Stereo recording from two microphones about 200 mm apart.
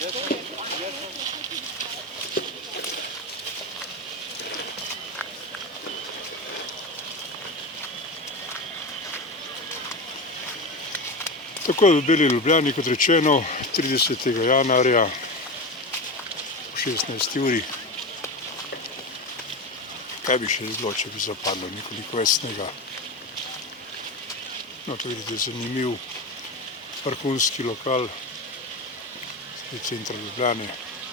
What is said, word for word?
Tako je v Beli Ljubljani, kot rečeno, tridesetega januarja v šestnajsti uri. Kaj bi še bilo, če bi zapadlo nekoliko več snega? No, to vidite, zanimiv vrhunski lokal, centra Ljubljane.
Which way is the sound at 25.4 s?
40° left (ahead or behind).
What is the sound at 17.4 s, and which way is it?
Speech, 45° left (ahead or behind).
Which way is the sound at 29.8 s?
40° left (ahead or behind).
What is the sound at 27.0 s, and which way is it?
Speech, 35° left (ahead or behind).